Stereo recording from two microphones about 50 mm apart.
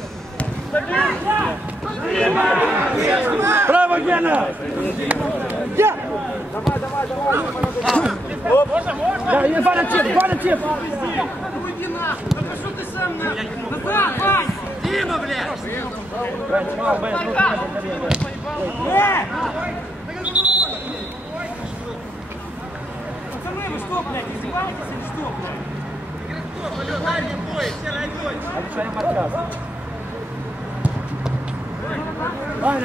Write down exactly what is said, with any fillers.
Браво, Гена! Я! Давай, давай, давай! О, можно, можно! Да, и Ваня тип, Ваня тип! Уйди нахуй! Только что ты сам нахуй! Назад, Вань! Дима, блядь! Пацаны, вы что, блядь, издеваетесь или что, блядь? Игроков, алё, дай мне бой, все найдёте! Обещаем подкаст.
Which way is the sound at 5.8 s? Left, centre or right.
Right.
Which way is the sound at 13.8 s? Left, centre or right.
Left.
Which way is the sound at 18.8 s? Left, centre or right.
Left.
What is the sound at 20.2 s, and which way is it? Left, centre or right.
Basketball bounce, right.